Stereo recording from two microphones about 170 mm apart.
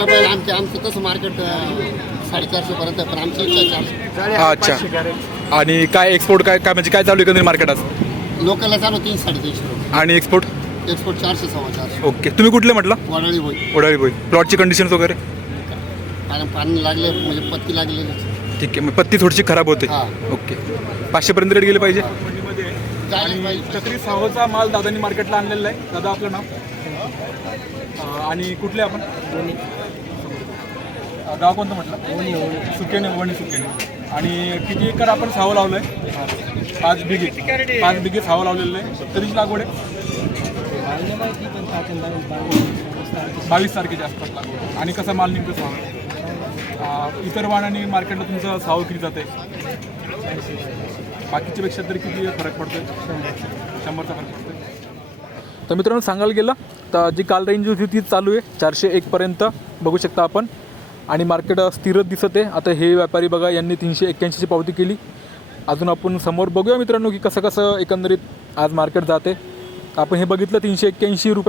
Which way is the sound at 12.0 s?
15° right (ahead or behind).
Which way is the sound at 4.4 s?
20° right (ahead or behind).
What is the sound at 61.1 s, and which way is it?
Speech, 15° left (ahead or behind).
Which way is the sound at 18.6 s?
15° right (ahead or behind).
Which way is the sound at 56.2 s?
15° left (ahead or behind).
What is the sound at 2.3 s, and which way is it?
Speech, centre (ahead or behind).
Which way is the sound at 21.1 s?
20° right (ahead or behind).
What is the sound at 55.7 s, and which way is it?
Speech, 25° left (ahead or behind).